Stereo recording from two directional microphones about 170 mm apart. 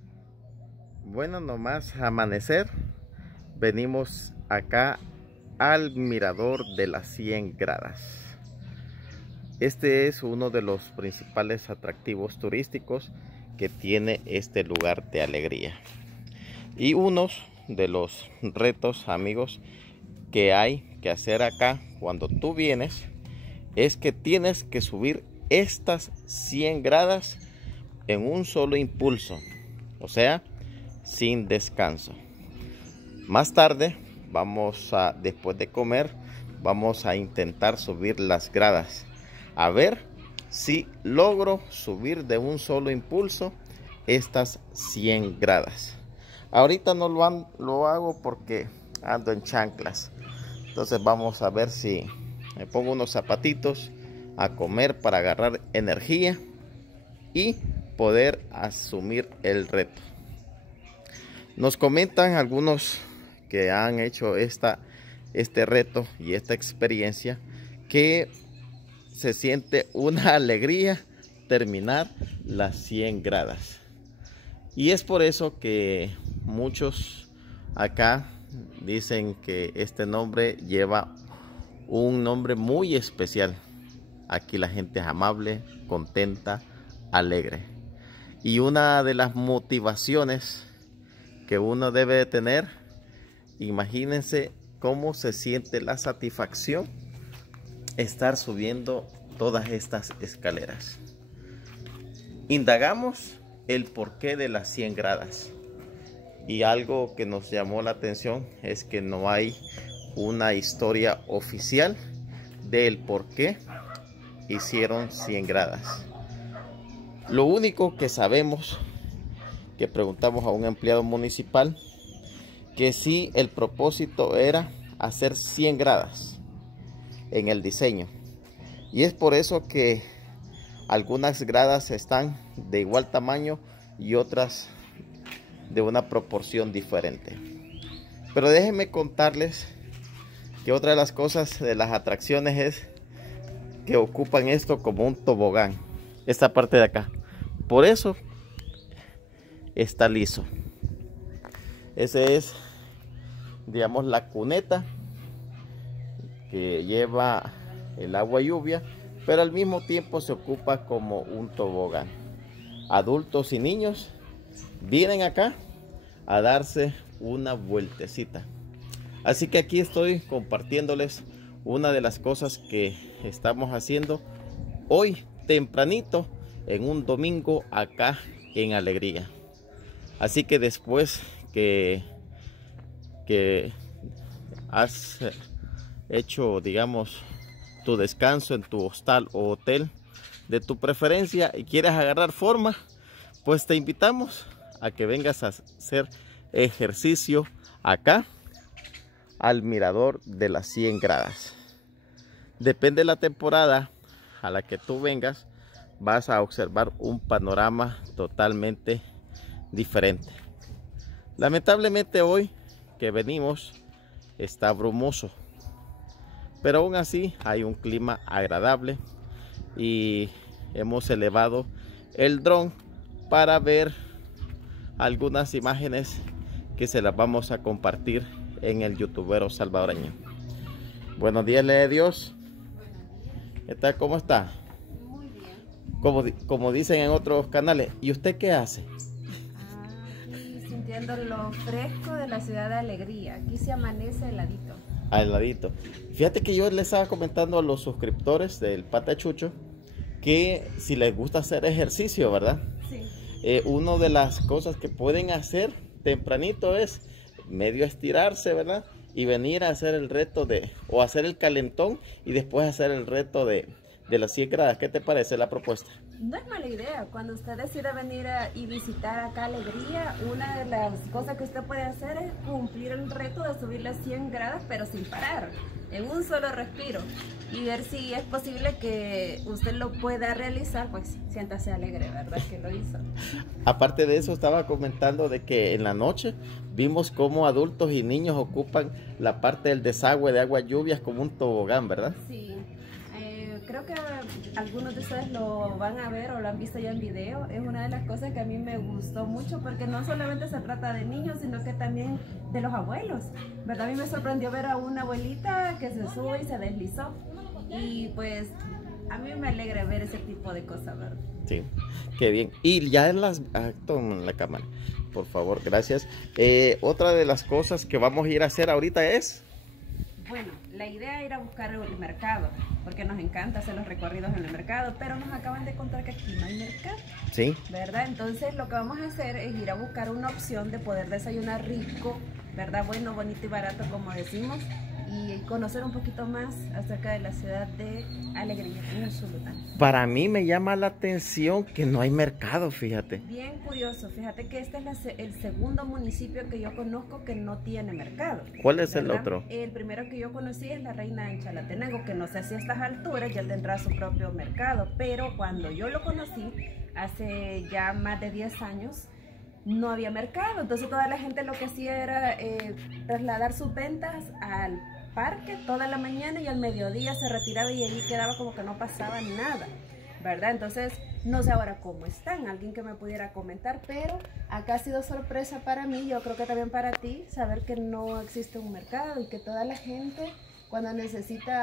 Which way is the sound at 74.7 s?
35° left (ahead or behind).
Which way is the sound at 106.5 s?
10° left (ahead or behind).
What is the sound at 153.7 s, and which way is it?
A man's voice, 25° left (ahead or behind).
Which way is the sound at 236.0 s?
35° left (ahead or behind).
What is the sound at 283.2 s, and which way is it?
A man's voice, 35° left (ahead or behind).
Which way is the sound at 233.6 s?
30° left (ahead or behind).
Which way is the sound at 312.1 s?
35° left (ahead or behind).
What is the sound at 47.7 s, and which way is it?
Speech, 15° left (ahead or behind).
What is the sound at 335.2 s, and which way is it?
A woman's voice, centre (ahead or behind).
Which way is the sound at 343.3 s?
Centre (ahead or behind).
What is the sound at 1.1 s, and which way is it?
Speech, 15° right (ahead or behind).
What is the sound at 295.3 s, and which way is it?
A woman's voice, 10° right (ahead or behind).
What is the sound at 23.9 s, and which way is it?
Speech, 10° left (ahead or behind).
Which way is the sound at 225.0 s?
40° left (ahead or behind).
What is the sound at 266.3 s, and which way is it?
A woman's voice, 5° right (ahead or behind).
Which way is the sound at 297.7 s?
10° right (ahead or behind).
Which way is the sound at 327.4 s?
15° left (ahead or behind).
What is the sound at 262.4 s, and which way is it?
A man's voice, 35° left (ahead or behind).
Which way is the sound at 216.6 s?
35° left (ahead or behind).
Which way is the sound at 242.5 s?
5° right (ahead or behind).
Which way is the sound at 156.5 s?
20° left (ahead or behind).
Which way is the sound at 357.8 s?
10° right (ahead or behind).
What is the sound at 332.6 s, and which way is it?
Speech, 5° right (ahead or behind).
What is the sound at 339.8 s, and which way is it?
Speech, 10° left (ahead or behind).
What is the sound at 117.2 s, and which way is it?
Speech, 30° left (ahead or behind).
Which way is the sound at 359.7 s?
10° right (ahead or behind).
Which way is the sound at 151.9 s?
20° left (ahead or behind).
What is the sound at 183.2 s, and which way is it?
Speech, 40° left (ahead or behind).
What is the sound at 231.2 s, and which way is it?
Speech, 30° left (ahead or behind).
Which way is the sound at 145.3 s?
20° left (ahead or behind).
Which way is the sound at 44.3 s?
30° left (ahead or behind).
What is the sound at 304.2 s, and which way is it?
A woman's voice, 5° right (ahead or behind).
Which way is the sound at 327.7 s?
5° right (ahead or behind).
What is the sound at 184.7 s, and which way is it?
Speech, 45° left (ahead or behind).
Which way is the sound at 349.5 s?
5° right (ahead or behind).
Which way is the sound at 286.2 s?
35° left (ahead or behind).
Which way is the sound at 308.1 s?
10° right (ahead or behind).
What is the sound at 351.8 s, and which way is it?
A woman's voice, 5° right (ahead or behind).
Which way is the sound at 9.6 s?
10° right (ahead or behind).